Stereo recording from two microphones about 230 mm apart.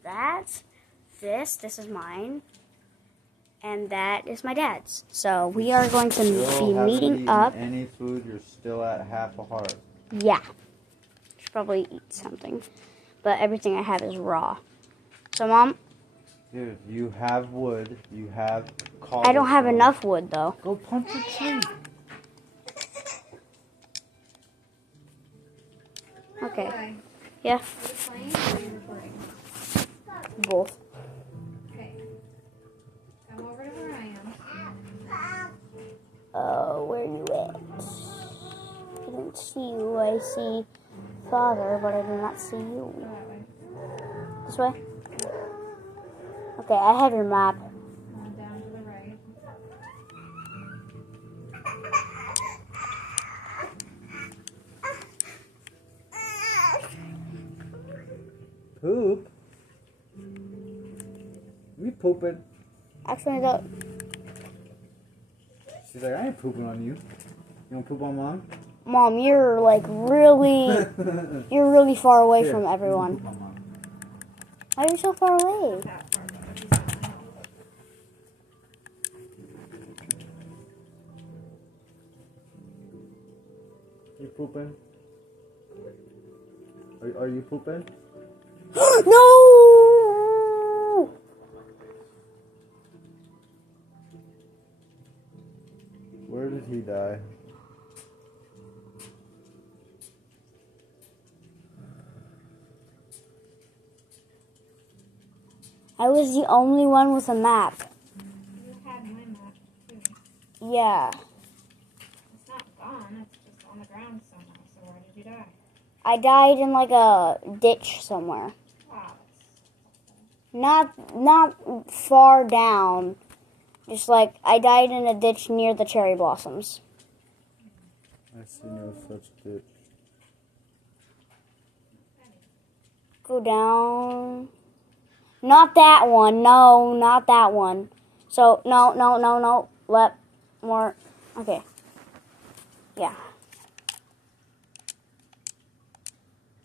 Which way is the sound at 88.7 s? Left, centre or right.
Centre.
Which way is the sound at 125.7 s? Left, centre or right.
Centre.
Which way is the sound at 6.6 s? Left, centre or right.
Centre.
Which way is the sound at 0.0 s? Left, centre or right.
Centre.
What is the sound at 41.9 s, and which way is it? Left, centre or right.
A woman's voice, centre.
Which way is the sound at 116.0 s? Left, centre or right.
Centre.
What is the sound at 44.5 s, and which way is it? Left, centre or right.
A woman's voice, centre.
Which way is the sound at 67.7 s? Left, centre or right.
Left.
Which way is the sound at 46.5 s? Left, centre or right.
Centre.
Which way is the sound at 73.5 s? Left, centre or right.
Left.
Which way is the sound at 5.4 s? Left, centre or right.
Centre.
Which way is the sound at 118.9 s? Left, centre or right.
Left.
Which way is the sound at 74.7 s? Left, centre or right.
Centre.